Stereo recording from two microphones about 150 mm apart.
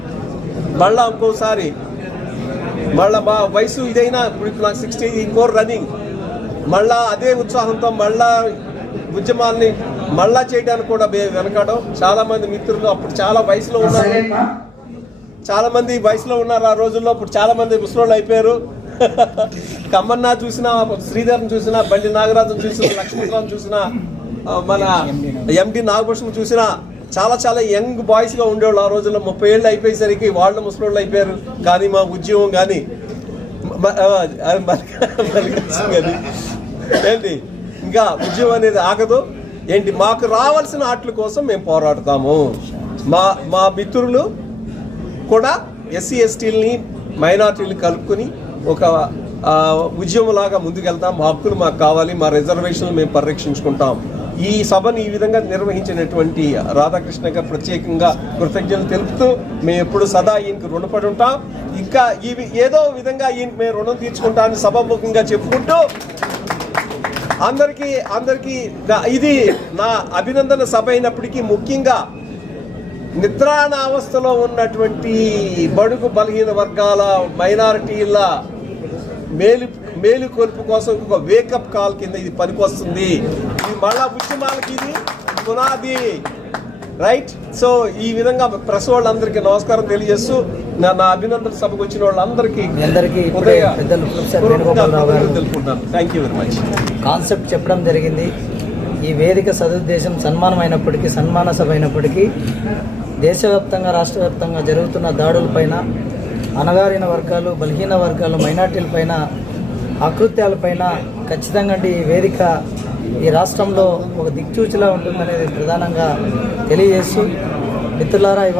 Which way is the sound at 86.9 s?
5° left (ahead or behind).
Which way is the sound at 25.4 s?
5° left (ahead or behind).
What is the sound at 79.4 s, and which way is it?
A man's voice, 5° left (ahead or behind).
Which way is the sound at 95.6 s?
Centre (ahead or behind).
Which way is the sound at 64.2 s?
20° left (ahead or behind).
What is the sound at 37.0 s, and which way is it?
A man's voice, 5° left (ahead or behind).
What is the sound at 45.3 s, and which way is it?
A man's voice, centre (ahead or behind).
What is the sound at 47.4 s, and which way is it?
A man's voice, 5° left (ahead or behind).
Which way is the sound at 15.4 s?
5° left (ahead or behind).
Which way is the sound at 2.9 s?
10° left (ahead or behind).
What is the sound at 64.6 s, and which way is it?
A man's voice, centre (ahead or behind).